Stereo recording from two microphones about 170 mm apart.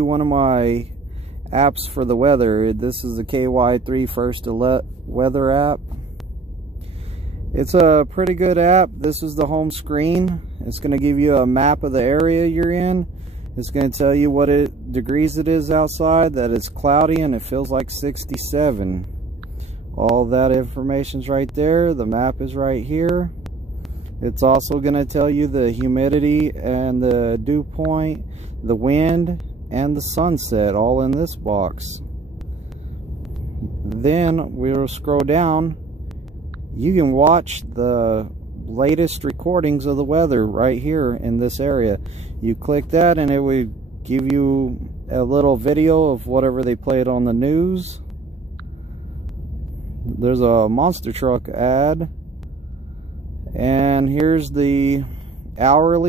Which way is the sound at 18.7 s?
35° right (ahead or behind).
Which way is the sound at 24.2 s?
40° right (ahead or behind).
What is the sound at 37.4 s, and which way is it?
Speech, 40° right (ahead or behind).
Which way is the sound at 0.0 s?
35° right (ahead or behind).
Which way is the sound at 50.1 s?
40° right (ahead or behind).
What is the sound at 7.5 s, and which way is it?
Speech, 40° right (ahead or behind).